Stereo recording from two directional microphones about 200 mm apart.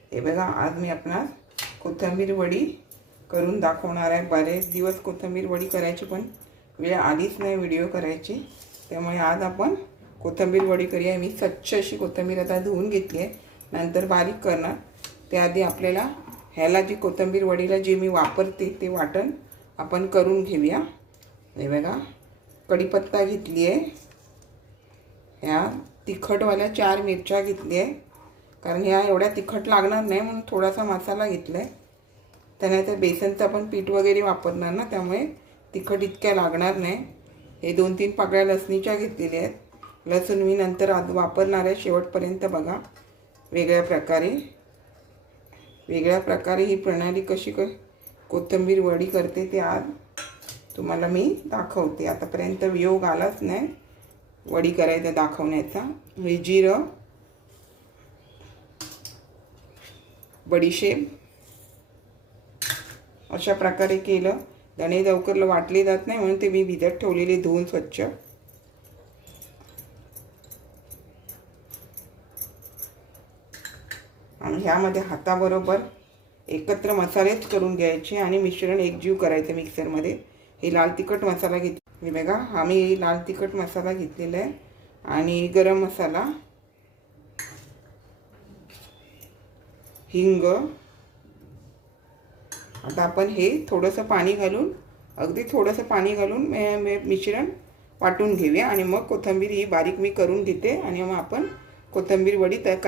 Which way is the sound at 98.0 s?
40° right (ahead or behind).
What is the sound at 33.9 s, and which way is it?
A woman's voice, 45° right (ahead or behind).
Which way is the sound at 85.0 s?
45° right (ahead or behind).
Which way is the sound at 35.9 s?
45° right (ahead or behind).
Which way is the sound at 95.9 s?
45° right (ahead or behind).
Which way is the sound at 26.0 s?
45° right (ahead or behind).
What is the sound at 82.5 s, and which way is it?
Speech, 45° right (ahead or behind).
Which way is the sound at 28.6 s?
45° right (ahead or behind).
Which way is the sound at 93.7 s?
40° right (ahead or behind).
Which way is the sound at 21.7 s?
45° right (ahead or behind).